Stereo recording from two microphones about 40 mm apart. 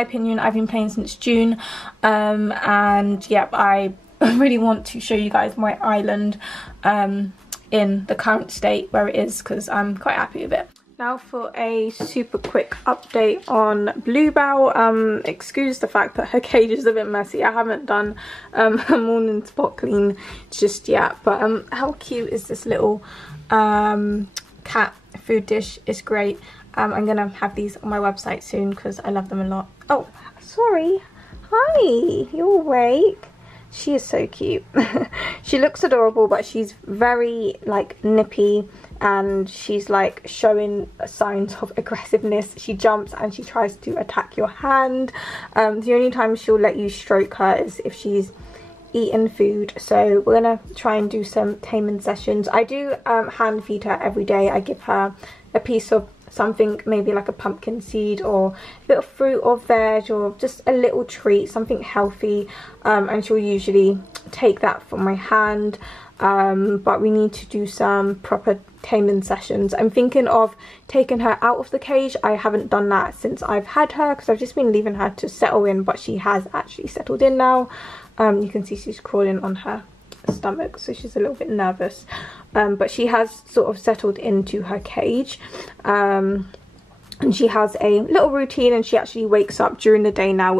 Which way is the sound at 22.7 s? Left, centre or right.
Centre.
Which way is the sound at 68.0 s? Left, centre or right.
Centre.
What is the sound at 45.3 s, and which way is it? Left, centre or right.
A woman's voice, centre.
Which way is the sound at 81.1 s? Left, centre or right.
Centre.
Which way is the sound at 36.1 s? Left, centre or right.
Centre.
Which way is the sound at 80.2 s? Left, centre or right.
Left.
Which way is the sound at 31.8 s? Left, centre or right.
Left.